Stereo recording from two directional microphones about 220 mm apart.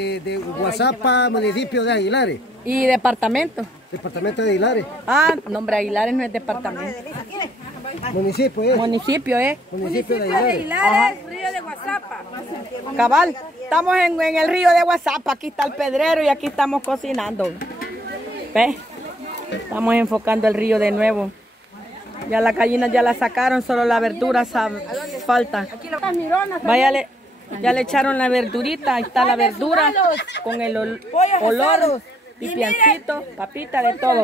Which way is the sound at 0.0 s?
50° left (ahead or behind).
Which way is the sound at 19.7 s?
5° right (ahead or behind).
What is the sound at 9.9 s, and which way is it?
Speech, 45° left (ahead or behind).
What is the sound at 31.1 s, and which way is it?
Speech, 30° left (ahead or behind).